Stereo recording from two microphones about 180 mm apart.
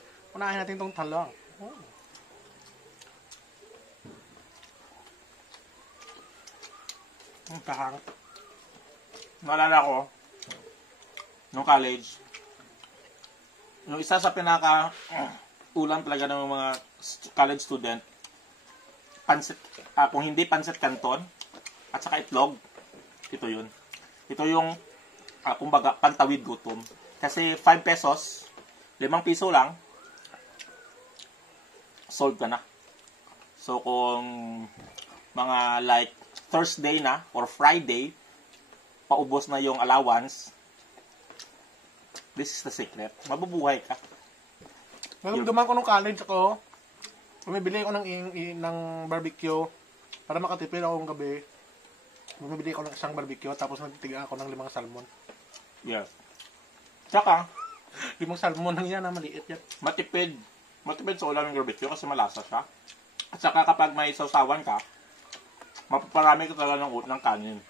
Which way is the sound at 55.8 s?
20° left (ahead or behind).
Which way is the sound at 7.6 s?
Centre (ahead or behind).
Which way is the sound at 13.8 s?
20° left (ahead or behind).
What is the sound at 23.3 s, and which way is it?
Speech, 15° left (ahead or behind).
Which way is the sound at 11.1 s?
20° left (ahead or behind).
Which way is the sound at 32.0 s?
20° left (ahead or behind).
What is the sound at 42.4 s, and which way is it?
Speech, 20° left (ahead or behind).